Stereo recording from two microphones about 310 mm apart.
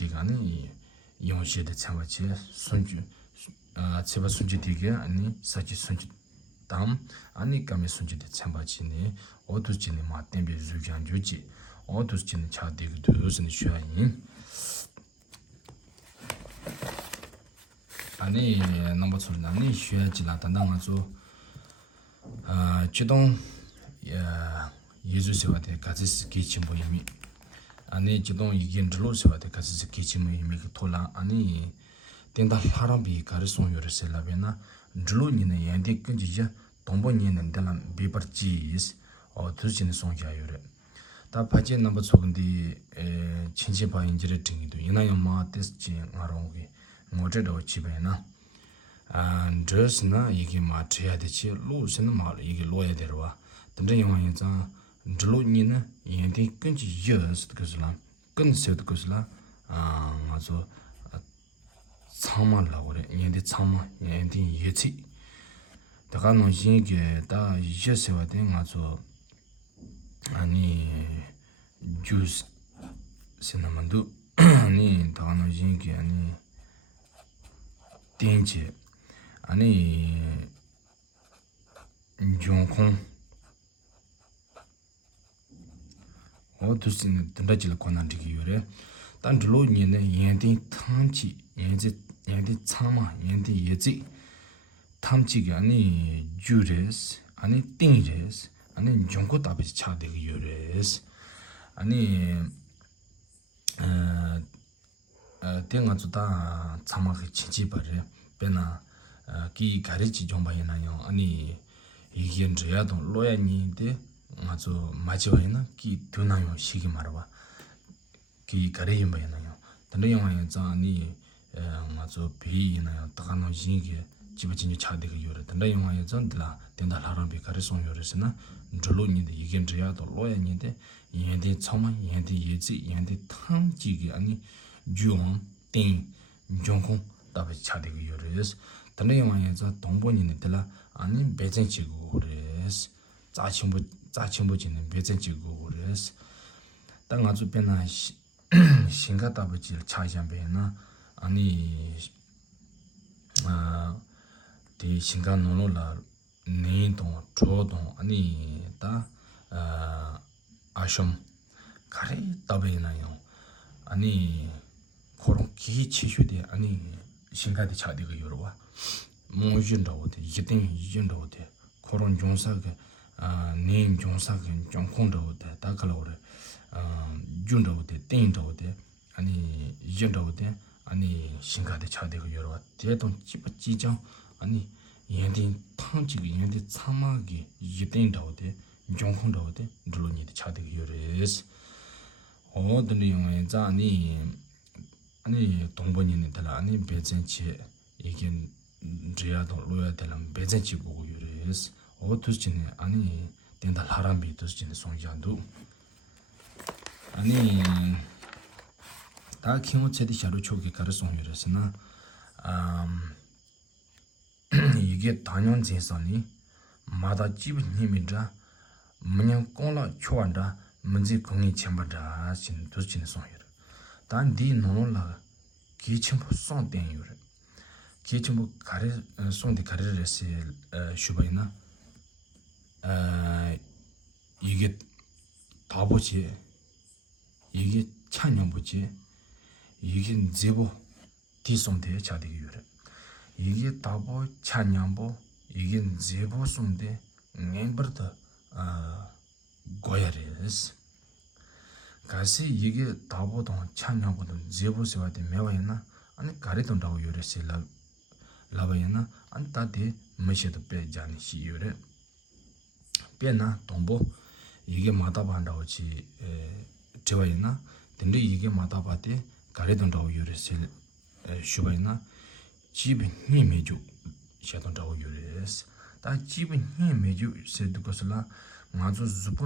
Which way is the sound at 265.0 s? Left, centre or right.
Centre.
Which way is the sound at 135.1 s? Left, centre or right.
Centre.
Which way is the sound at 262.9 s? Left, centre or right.
Centre.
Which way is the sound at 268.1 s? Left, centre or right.
Centre.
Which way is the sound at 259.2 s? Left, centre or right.
Centre.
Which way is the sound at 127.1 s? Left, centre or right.
Centre.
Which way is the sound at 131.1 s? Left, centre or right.
Centre.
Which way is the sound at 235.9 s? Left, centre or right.
Right.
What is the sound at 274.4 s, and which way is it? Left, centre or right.
Speech, centre.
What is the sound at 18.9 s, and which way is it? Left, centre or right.
Speech, right.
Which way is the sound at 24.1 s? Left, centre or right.
Centre.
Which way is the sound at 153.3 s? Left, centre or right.
Centre.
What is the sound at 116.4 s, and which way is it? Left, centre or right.
Speech, centre.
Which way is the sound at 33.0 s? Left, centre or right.
Centre.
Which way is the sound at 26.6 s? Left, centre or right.
Centre.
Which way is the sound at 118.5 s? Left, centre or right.
Centre.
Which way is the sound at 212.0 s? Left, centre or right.
Centre.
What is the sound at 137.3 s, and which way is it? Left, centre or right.
Speech, centre.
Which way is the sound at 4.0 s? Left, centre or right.
Centre.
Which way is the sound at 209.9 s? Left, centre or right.
Right.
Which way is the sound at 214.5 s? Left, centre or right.
Centre.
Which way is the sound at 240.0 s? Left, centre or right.
Right.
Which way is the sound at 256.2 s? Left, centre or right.
Centre.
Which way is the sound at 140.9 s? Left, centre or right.
Centre.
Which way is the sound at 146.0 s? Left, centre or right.
Centre.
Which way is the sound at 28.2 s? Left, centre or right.
Centre.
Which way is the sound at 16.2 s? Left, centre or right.
Centre.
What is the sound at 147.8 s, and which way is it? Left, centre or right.
Speech, centre.